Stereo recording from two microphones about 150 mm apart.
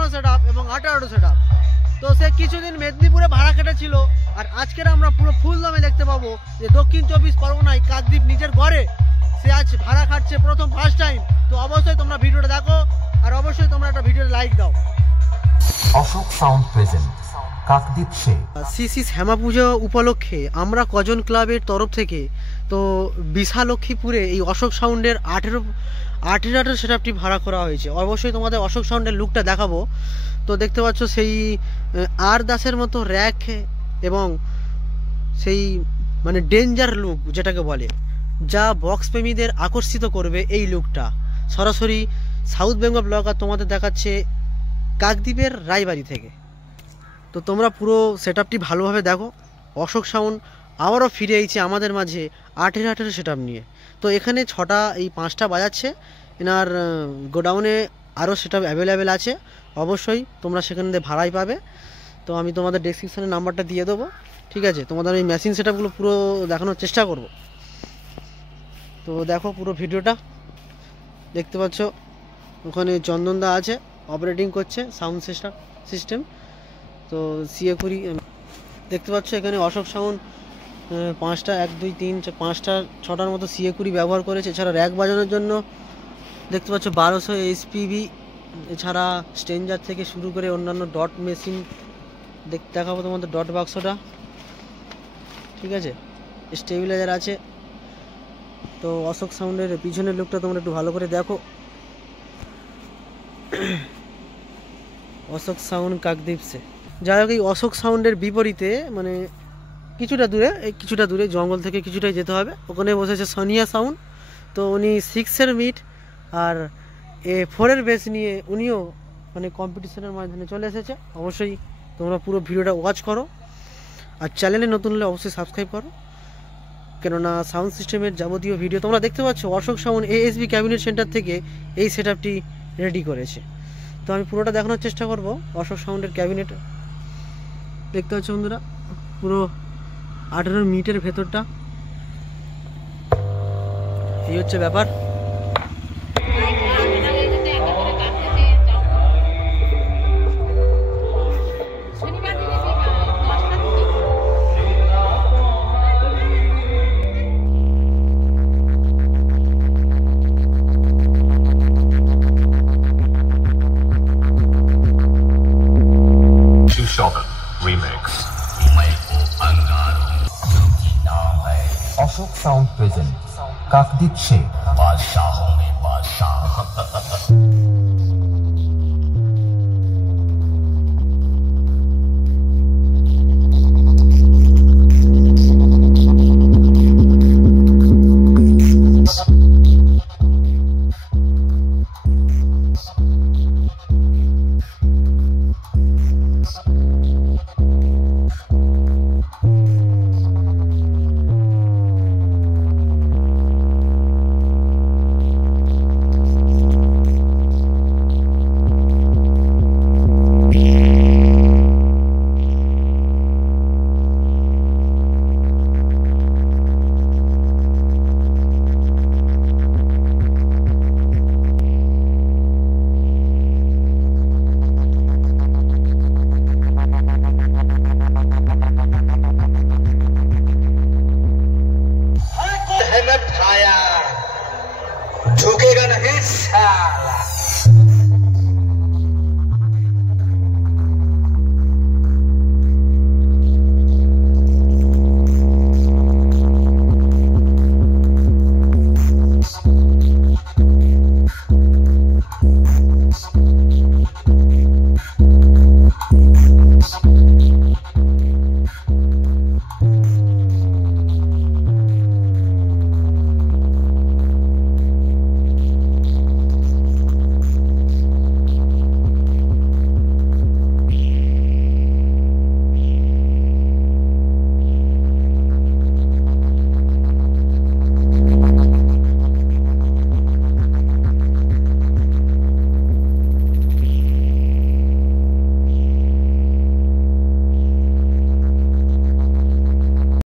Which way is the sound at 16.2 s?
5° right (ahead or behind).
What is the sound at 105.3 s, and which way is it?
Speech, centre (ahead or behind).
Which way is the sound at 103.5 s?
5° right (ahead or behind).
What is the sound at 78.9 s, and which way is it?
Speech, 10° right (ahead or behind).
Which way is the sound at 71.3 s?
Centre (ahead or behind).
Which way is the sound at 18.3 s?
Centre (ahead or behind).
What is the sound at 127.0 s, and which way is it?
Speech, 10° right (ahead or behind).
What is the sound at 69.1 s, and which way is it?
Speech, 10° right (ahead or behind).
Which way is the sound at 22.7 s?
5° right (ahead or behind).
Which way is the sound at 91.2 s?
10° right (ahead or behind).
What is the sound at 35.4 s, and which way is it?
Speech, 5° right (ahead or behind).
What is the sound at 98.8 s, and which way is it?
Speech, 5° right (ahead or behind).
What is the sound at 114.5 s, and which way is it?
Speech, 10° right (ahead or behind).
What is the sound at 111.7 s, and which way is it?
Speech, 5° right (ahead or behind).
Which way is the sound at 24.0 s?
25° right (ahead or behind).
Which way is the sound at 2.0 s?
15° right (ahead or behind).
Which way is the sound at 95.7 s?
5° left (ahead or behind).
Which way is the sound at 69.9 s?
Centre (ahead or behind).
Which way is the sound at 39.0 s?
Centre (ahead or behind).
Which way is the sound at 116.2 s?
15° right (ahead or behind).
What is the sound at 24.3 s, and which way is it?
Speech, 5° right (ahead or behind).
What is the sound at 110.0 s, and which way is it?
Speech, 25° right (ahead or behind).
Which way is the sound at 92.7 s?
5° right (ahead or behind).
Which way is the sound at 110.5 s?
5° right (ahead or behind).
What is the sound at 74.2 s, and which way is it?
Speech, 10° left (ahead or behind).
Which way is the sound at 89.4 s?
15° right (ahead or behind).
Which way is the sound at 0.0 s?
10° right (ahead or behind).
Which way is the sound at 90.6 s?
Centre (ahead or behind).